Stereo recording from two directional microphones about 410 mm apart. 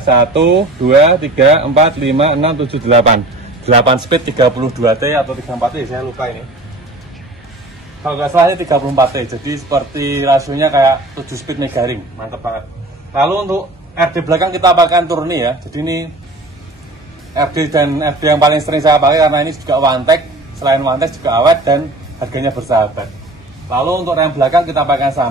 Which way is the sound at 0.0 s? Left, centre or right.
Right.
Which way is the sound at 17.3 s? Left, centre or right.
Centre.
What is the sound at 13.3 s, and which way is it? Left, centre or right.
A man's voice, centre.